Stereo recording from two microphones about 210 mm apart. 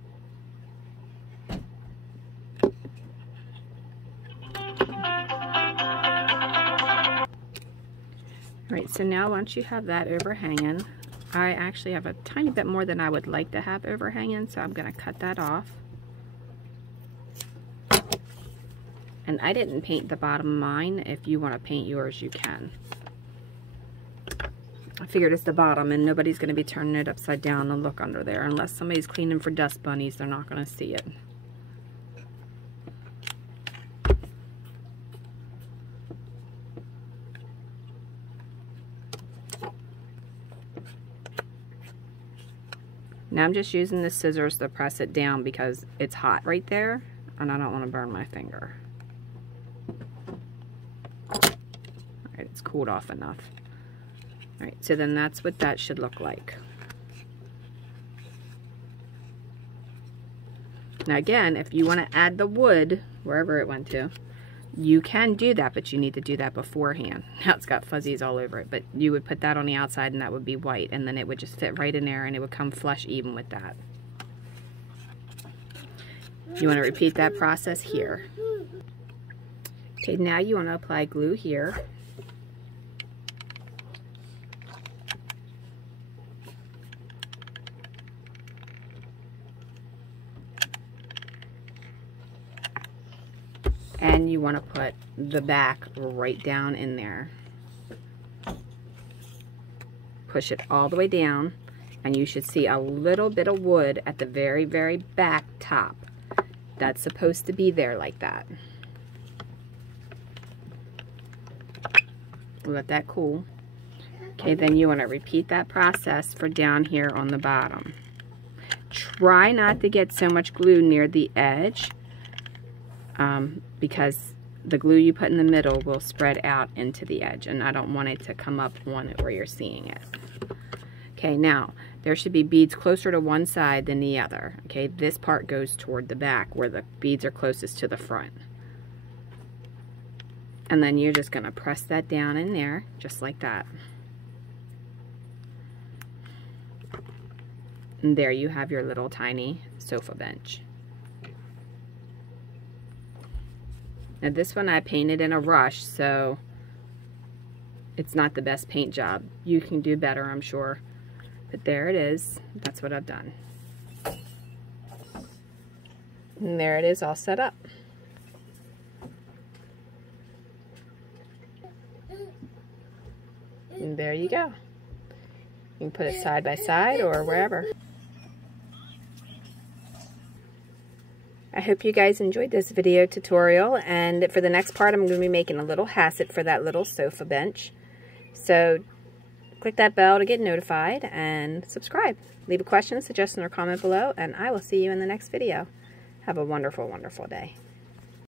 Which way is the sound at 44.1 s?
55° right (ahead or behind).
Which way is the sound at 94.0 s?
65° right (ahead or behind).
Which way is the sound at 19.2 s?
60° right (ahead or behind).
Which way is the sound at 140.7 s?
65° right (ahead or behind).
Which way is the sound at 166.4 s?
20° right (ahead or behind).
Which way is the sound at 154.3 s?
55° right (ahead or behind).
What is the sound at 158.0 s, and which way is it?
Speech, 55° right (ahead or behind).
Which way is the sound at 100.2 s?
55° right (ahead or behind).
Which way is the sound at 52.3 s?
60° right (ahead or behind).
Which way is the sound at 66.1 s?
65° right (ahead or behind).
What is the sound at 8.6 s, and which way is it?
Speech, 60° right (ahead or behind).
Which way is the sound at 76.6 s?
70° right (ahead or behind).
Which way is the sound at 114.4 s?
65° right (ahead or behind).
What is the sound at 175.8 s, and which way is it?
A woman's voice, 20° right (ahead or behind).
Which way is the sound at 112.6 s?
55° right (ahead or behind).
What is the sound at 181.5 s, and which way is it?
A woman's voice, 10° right (ahead or behind).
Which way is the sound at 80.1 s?
60° right (ahead or behind).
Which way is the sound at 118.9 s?
70° right (ahead or behind).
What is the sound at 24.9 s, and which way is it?
Speech, 70° right (ahead or behind).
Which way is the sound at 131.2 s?
60° right (ahead or behind).